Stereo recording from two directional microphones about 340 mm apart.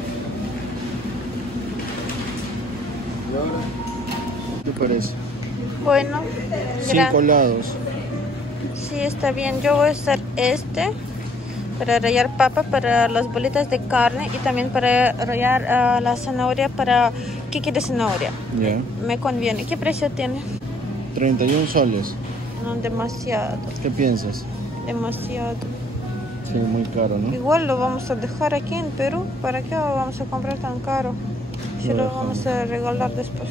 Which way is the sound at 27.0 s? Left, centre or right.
Right.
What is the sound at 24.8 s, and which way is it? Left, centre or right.
Speech, centre.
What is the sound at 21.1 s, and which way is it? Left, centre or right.
Speech, right.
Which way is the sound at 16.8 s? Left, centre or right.
Centre.